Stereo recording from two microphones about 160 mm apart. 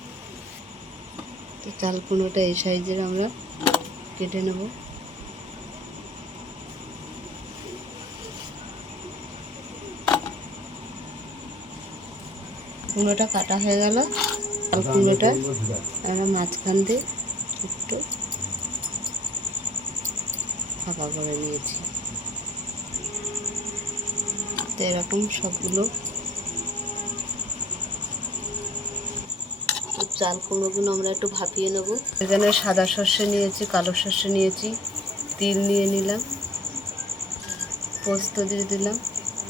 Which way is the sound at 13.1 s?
65° right (ahead or behind).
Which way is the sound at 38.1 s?
5° left (ahead or behind).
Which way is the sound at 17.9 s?
55° right (ahead or behind).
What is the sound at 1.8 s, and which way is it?
Speech, 50° right (ahead or behind).